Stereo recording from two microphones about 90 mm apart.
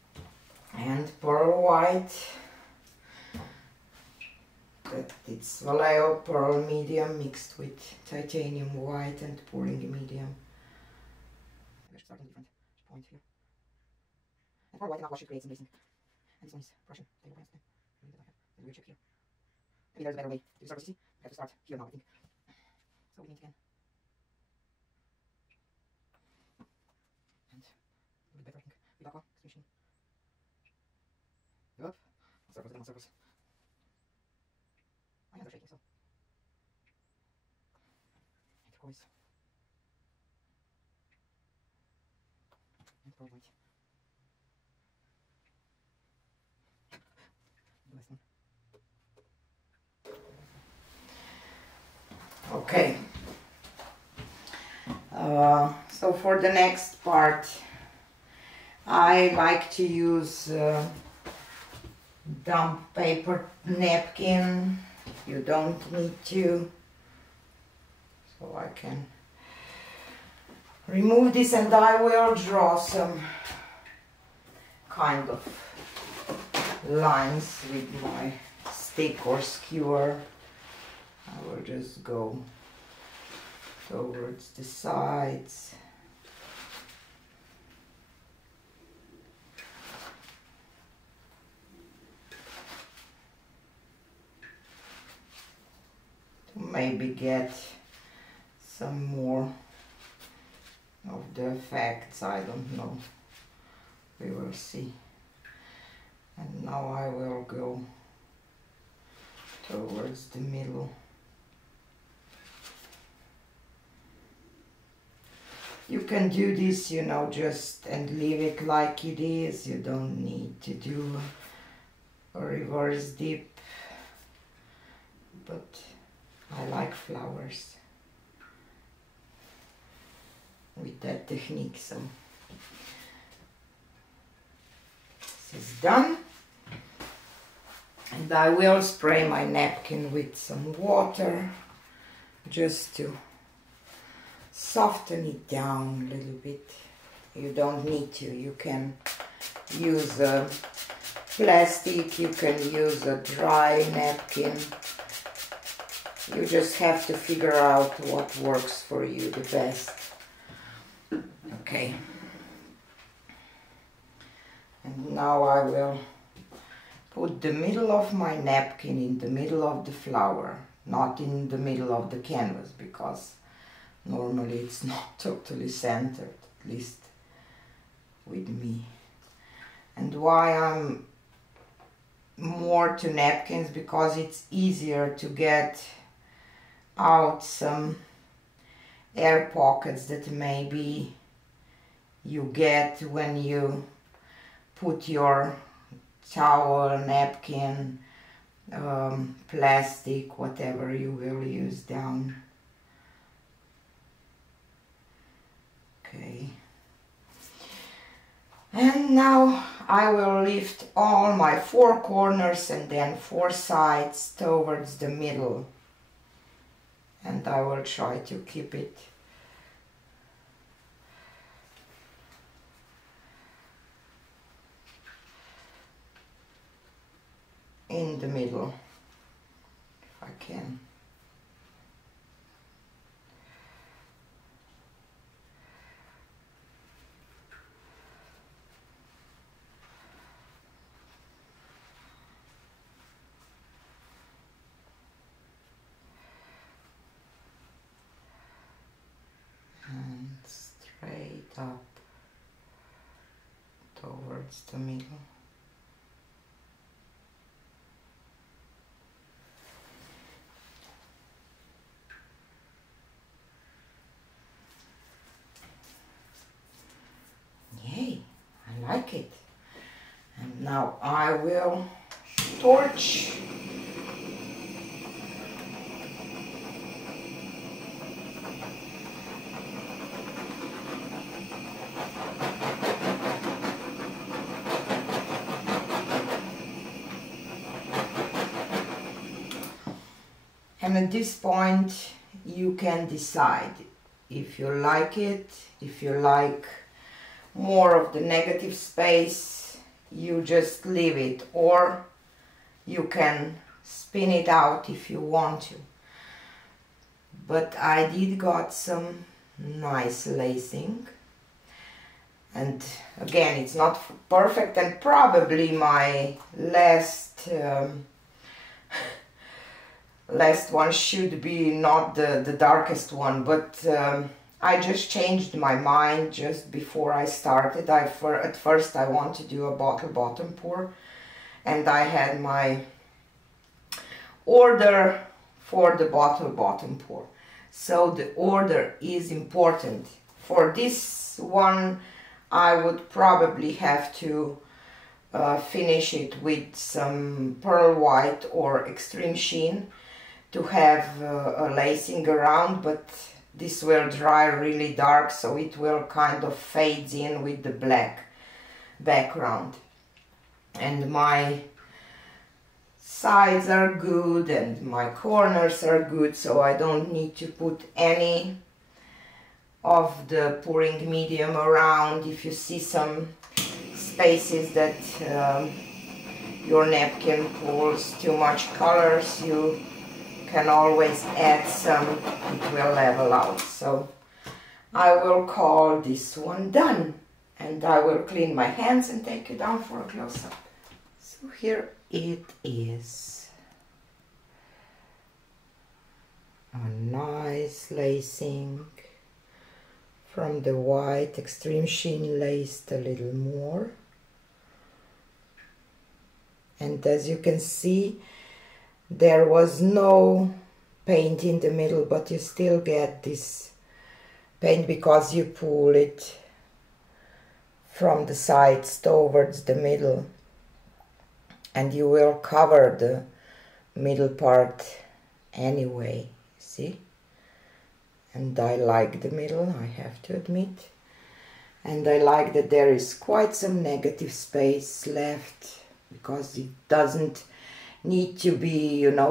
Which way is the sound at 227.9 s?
5° left (ahead or behind).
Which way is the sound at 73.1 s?
10° left (ahead or behind).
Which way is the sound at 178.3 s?
5° left (ahead or behind).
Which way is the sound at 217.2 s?
5° left (ahead or behind).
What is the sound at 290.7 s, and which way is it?
Speech, 5° left (ahead or behind).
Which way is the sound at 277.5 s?
5° left (ahead or behind).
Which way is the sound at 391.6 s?
Centre (ahead or behind).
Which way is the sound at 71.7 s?
10° left (ahead or behind).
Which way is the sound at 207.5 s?
5° left (ahead or behind).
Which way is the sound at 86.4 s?
10° left (ahead or behind).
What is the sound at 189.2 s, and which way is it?
Speech, 5° left (ahead or behind).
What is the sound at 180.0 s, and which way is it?
Speech, 5° left (ahead or behind).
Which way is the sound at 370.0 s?
5° left (ahead or behind).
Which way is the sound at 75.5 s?
Centre (ahead or behind).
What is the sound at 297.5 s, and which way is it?
Speech, 15° left (ahead or behind).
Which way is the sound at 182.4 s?
5° left (ahead or behind).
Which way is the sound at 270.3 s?
Centre (ahead or behind).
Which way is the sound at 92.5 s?
5° left (ahead or behind).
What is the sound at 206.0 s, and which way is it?
Speech, centre (ahead or behind).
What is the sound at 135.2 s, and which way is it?
Speech, 10° left (ahead or behind).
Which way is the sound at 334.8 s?
5° left (ahead or behind).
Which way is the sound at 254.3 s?
5° left (ahead or behind).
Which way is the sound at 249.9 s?
5° left (ahead or behind).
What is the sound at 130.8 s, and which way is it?
Speech, 10° left (ahead or behind).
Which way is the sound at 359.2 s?
5° left (ahead or behind).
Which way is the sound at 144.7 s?
25° left (ahead or behind).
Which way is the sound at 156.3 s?
30° left (ahead or behind).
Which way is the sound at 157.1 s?
30° left (ahead or behind).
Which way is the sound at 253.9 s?
5° left (ahead or behind).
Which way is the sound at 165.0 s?
25° left (ahead or behind).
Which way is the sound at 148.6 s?
30° left (ahead or behind).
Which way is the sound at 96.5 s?
5° left (ahead or behind).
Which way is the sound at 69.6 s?
5° left (ahead or behind).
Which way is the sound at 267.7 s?
15° left (ahead or behind).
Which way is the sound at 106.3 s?
5° left (ahead or behind).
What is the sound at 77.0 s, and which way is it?
Speech, 5° right (ahead or behind).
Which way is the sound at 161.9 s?
25° left (ahead or behind).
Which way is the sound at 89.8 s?
10° left (ahead or behind).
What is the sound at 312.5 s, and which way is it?
Speech, 5° left (ahead or behind).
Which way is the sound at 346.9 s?
5° left (ahead or behind).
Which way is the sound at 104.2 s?
5° left (ahead or behind).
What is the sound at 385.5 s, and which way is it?
Speech, 15° left (ahead or behind).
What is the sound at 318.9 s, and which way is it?
Gasp, 10° left (ahead or behind).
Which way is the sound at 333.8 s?
10° left (ahead or behind).